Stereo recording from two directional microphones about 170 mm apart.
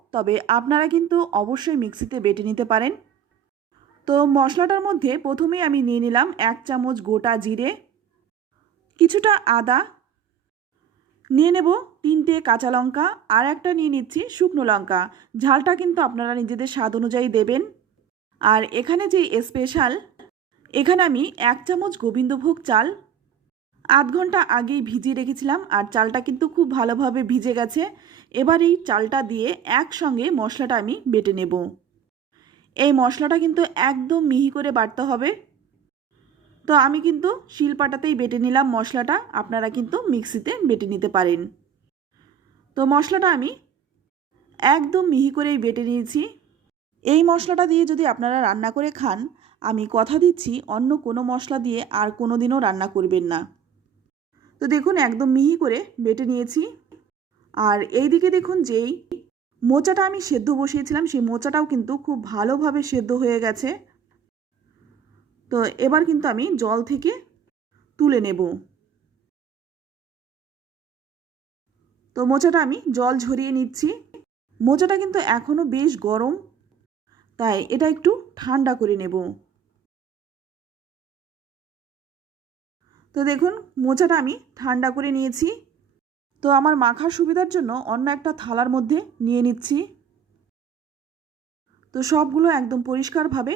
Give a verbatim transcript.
তবে আপনারা কিন্তু অবশ্যই মিক্সিতে বেটে নিতে পারেন। তো মশলাটার মধ্যে প্রথমেই আমি নিয়ে নিলাম এক চামচ গোটা জিরে, কিছুটা আদা, নিয়ে নেব তিনটে কাঁচা লঙ্কা, আর একটা নিয়ে নিচ্ছি শুকনো লঙ্কা। ঝালটা কিন্তু আপনারা নিজেদের স্বাদ অনুযায়ী দেবেন। আর এখানে যে স্পেশাল, এখানে আমি এক চামচ গোবিন্দভোগ চাল আধ ঘন্টা আগেই ভিজিয়ে রেখেছিলাম, আর চালটা কিন্তু খুব ভালোভাবে ভিজে গেছে। এবার এই চালটা দিয়ে একসঙ্গে মশলাটা আমি বেটে নেব। এই মশলাটা কিন্তু একদম মিহি করে বাটতে হবে। তো আমি কিন্তু শিলপাটাতেই বেটে নিলাম মশলাটা, আপনারা কিন্তু মিক্সিতে বেটে নিতে পারেন। তো মশলাটা আমি একদম মিহি করেই বেটে নিয়েছি। এই মশলাটা দিয়ে যদি আপনারা রান্না করে খান, আমি কথা দিচ্ছি অন্য কোনো মশলা দিয়ে আর কোনো দিনও রান্না করবেন না। তো দেখুন একদম মিহি করে বেটে নিয়েছি। আর এই দিকে দেখুন যেই মোচাটা আমি সেদ্ধ বসিয়েছিলাম, সেই মোচাটাও কিন্তু খুব ভালোভাবে সেদ্ধ হয়ে গেছে। তো এবার কিন্তু আমি জল থেকে তুলে নেব। তো মোচাটা আমি জল ঝরিয়ে নিচ্ছি। মোচাটা কিন্তু এখনও বেশ গরম, তাই এটা একটু ঠান্ডা করে নেব। তো দেখুন মোচাটা আমি ঠান্ডা করে নিয়েছি। তো আমার মাখার সুবিধার জন্য অন্য একটা থালার মধ্যে নিয়ে নিচ্ছি। তো সবগুলো একদম পরিষ্কারভাবে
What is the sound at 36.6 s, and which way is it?
A woman's voice, 25° right (ahead or behind).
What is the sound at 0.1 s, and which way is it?
Speech, 30° right (ahead or behind).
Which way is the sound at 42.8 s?
25° right (ahead or behind).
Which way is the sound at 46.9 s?
40° right (ahead or behind).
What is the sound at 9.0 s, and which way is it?
Speech, 30° right (ahead or behind).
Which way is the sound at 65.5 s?
20° right (ahead or behind).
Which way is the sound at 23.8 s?
30° right (ahead or behind).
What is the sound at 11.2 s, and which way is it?
Speech, 25° right (ahead or behind).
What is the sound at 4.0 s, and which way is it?
Speech, 25° right (ahead or behind).